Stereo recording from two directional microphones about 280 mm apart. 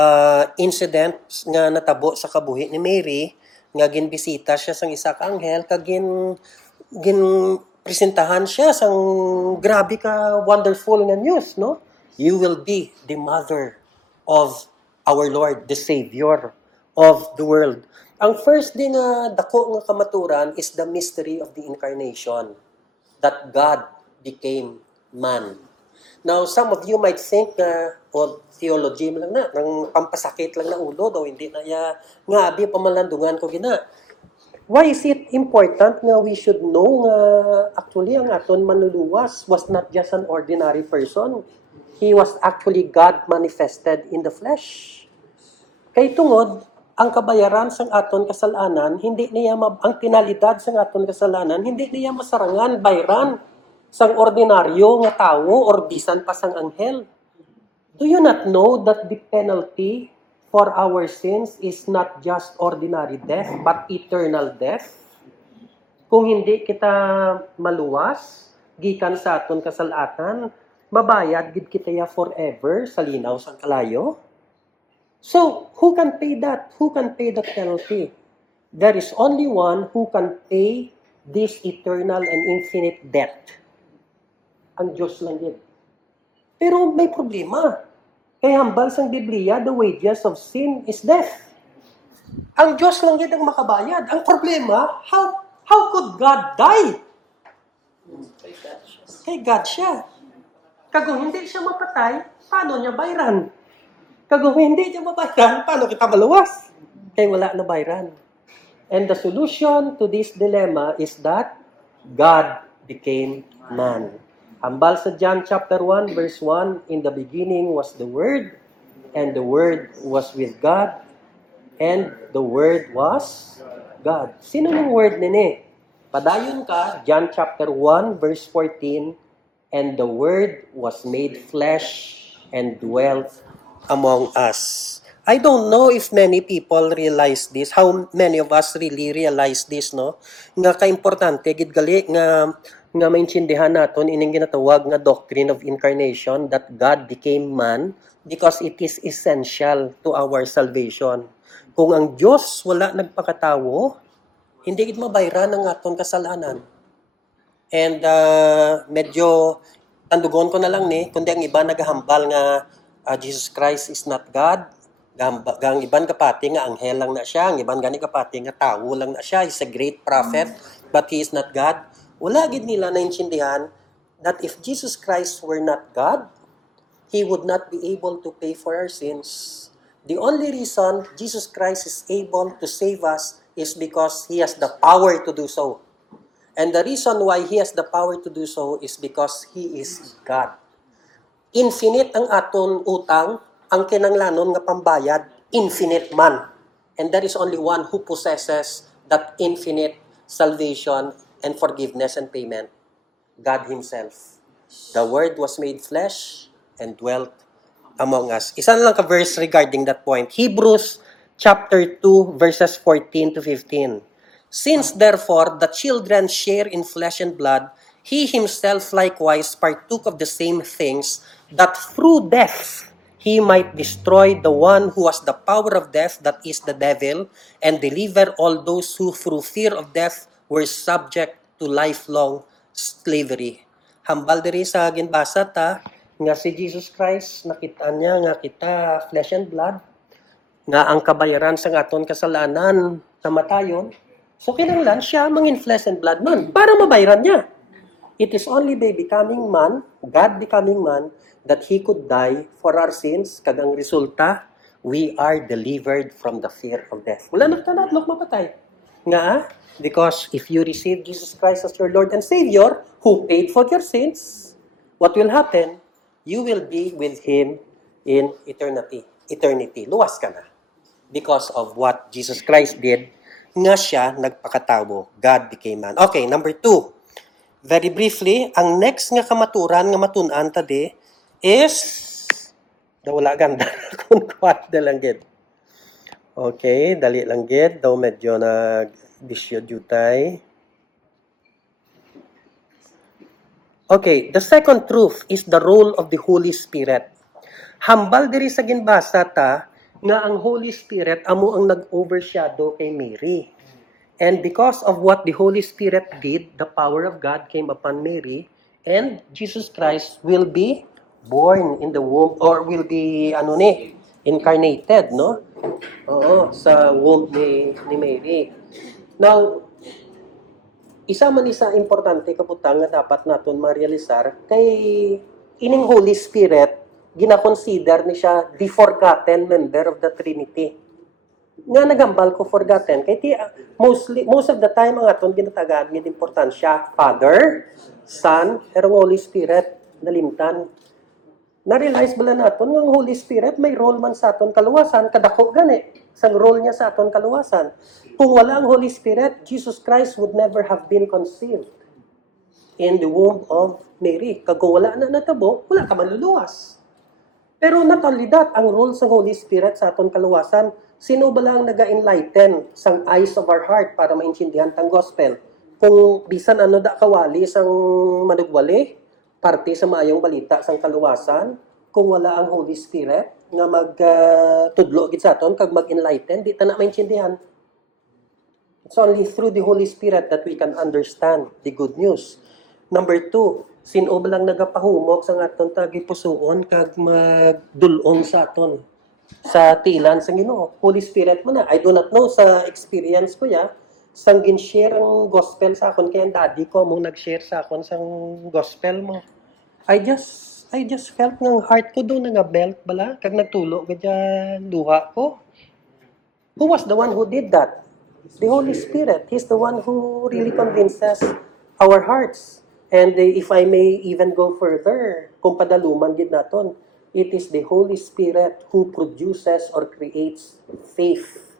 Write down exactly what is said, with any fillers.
uh, incident nga natabo sa kabuhi ni Mary, nga ginbisita siya sang isa ka anghel, kag gin, gin presentahan siya sang grabe ka wonderful nga news, no? You will be the mother of our Lord, the Savior of the world. Ang first din nga dako nga kamaturan is the mystery of the incarnation, that God became man. Now, some of you might think na, uh, o theology mo lang na, ng pampasakit lang na ulo, daw hindi na ya, nga abi pamalandungan ko gina. Why is it important nga we should know nga actually ang aton manluluwas was not just an ordinary person. He was actually God manifested in the flesh. Kay tungod, ang kabayaran sang aton kasalanan, hindi niya ma- ang penalidad sang aton kasalanan, hindi niya masarangan bayran sang ordinaryo nga tawo or bisan pa sang anghel. Do you not know that the penalty for our sins is not just ordinary death, but eternal death? Kung hindi kita maluwas, gikan sa aton kasalatan, mabayad gid kita ya forever sa linaw sang kalayo. So, who can pay that? Who can pay the penalty? There is only one who can pay this eternal and infinite debt. Ang Diyos lang din. Pero may problema. Kaya hambal sang Biblia, the wages of sin is death. Ang Diyos lang din ang makabayad. Ang problema, how how could God die? Kay God siya. Kay God siya. Kung hindi siya mapatay, paano niya bayran? Kung hindi niya mabayran, paano kita maluwas? Kaya wala na bayran. And the solution to this dilemma is that God became man. Hambal sa John chapter one, verse one, in the beginning was the Word, and the Word was with God, and the Word was God. Sino yung Word nini? Padayon ka, John chapter one, verse fourteen, and the Word was made flesh and dwelt among us. I don't know if many people realize this, how many of us really realize this, no? Nga ka-importante, gid gali, nga, nga maintindihan naton ining ginatawag nga doctrine of incarnation, that God became man, because it is essential to our salvation. Kung ang Diyos wala nagpakatawo, hindi gid mabayran ang aton kasalanan. And uh, medyo, tandugon ko na lang ni, kundi ang iba naghahambal nga, Uh, Jesus Christ is not God. Gang iban kapati nga anghel lang na siya, ang iban gani kapati nga tawo lang na siya. He's a great prophet, but he is not God. Wala gid nila naintindihan that if Jesus Christ were not God, he would not be able to pay for our sins. The only reason Jesus Christ is able to save us is because he has the power to do so. And the reason why he has the power to do so is because he is God. Infinite ang aton utang, ang kinanglanon nga pambayad, infinite man. And there is only one who possesses that infinite salvation and forgiveness and payment. God Himself. The Word was made flesh and dwelt among us. Isa lang ka verse regarding that point. Hebrews chapter two, verses fourteen to fifteen. Since therefore the children share in flesh and blood, he himself likewise partook of the same things, that through death he might destroy the one who has the power of death, that is the devil, and deliver all those who through fear of death were subject to lifelong slavery. Hambal diri sa ginbasa ta nga si Jesus Christ, nakita niya nga kita flesh and blood, nga ang kabayaran sa aton kasalanan kamatayon. So kinahanglan siya mangin flesh and blood man para mabayaran niya. It is only by becoming man, God becoming man, that He could die for our sins. Kagang resulta, we are delivered from the fear of death. Wala na tanat, lok mapatay. Nga, because if you receive Jesus Christ as your Lord and Savior, who paid for your sins, what will happen? You will be with Him in eternity. Eternity. Luwas ka na. Because of what Jesus Christ did, nga siya nagpakatawo. God became man. Okay, number two. Very briefly, ang next nga kamaturan nga matun-an tadi is daw wala ganda kung kwat na lang gid. Okay, dali lang gid. Daw medyo nag-bisyo jutay. Okay, the second truth is the role of the Holy Spirit. Hambal diri sa ginbasa ta nga ang Holy Spirit amo ang nag-overshadow kay Mary. And because of what the Holy Spirit did, the power of God came upon Mary, and Jesus Christ will be born in the womb, or will be, ano ni, incarnated, no? Oo, sa womb ni, ni Mary. Now, isa man isa importante kaputang nga dapat naton ma-realisar, kay ining Holy Spirit, gina-consider ni siya the forgotten member of the Trinity. Nga nagambal ko forgotten. Kaya ti, mostly, most of the time, ang aton ginatagaan ng importansya, Father, Son, pero Holy Spirit, nalimtan. Na-realize ba natin, ng Holy Spirit, may role man sa aton kaluwasan, kadako gani, isang role niya sa aton kaluwasan. Kung wala ang Holy Spirit, Jesus Christ would never have been conceived in the womb of Mary. Kung wala na natabo, wala ka maluluwas. Pero natalidad ang role sa Holy Spirit sa aton kaluwasan. Sino ba lang naga-enlighten sang eyes of our heart para maintindihan tang gospel? Kung bisan ano da kawali sang manugwali, parte sa maayong balita sang kaluwasan, kung wala ang Holy Spirit nga magtudlo uh, gid sa aton kag mag-enlighten, di ta na maintindihan. It's only through the Holy Spirit that we can understand the good news. Number two, sino ba lang nagapahumok sang aton tagipusoon kag magdulong sa aton sa tilan sa Ginoo? Holy Spirit mo na. I do not know sa experience ko ya, sang gin-share ang gospel sa akon, kaya ang daddy ko mong nag-share sa akon sang gospel mo. I just I just felt ng heart ko doon nga belt bala kag nagtulo gadya luha ko. Who was the one who did that? The Holy Spirit. He's the one who really convinces our hearts. And uh, if I may even go further, kung padaluman gid naton, it is the Holy Spirit who produces or creates faith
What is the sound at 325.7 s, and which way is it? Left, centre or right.
A woman's voice, centre.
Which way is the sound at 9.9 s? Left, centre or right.
Centre.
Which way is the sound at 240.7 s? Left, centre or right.
Centre.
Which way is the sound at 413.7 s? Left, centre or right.
Centre.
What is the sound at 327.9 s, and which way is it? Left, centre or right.
Speech, centre.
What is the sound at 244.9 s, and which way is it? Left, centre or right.
Speech, centre.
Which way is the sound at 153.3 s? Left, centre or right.
Centre.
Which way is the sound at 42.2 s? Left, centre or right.
Centre.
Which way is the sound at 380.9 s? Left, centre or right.
Centre.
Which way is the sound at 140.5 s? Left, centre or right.
Centre.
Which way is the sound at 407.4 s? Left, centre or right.
Centre.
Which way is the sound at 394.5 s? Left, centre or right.
Right.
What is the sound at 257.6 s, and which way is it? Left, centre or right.
Speech, centre.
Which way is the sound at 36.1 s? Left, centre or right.
Centre.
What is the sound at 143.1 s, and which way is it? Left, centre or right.
Speech, centre.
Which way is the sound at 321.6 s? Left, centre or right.
Centre.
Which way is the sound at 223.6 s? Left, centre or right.
Centre.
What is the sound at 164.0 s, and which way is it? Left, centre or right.
Speech, centre.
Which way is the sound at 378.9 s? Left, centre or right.
Centre.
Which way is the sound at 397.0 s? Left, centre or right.
Centre.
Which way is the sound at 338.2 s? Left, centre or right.
Centre.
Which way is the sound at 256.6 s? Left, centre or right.
Centre.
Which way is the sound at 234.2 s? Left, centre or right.
Centre.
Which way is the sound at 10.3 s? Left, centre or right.
Centre.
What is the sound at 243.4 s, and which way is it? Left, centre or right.
Speech, centre.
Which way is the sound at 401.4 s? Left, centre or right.
Centre.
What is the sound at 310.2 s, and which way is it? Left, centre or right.
A woman's voice, centre.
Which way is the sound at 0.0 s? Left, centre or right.
Centre.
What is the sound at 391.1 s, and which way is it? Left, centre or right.
Speech, right.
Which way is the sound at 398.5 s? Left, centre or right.
Centre.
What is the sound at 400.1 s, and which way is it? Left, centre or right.
A woman's voice, centre.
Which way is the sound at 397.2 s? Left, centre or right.
Centre.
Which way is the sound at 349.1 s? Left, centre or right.
Centre.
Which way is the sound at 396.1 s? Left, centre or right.
Right.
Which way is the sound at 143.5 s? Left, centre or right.
Centre.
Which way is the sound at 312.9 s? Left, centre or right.
Centre.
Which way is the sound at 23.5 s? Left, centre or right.
Centre.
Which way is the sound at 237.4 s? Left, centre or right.
Centre.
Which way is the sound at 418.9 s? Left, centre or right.
Centre.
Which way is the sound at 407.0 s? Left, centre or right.
Centre.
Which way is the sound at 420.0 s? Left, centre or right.
Right.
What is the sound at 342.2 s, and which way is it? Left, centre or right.
A woman's voice, centre.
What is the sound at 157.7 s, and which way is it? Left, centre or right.
Speech, centre.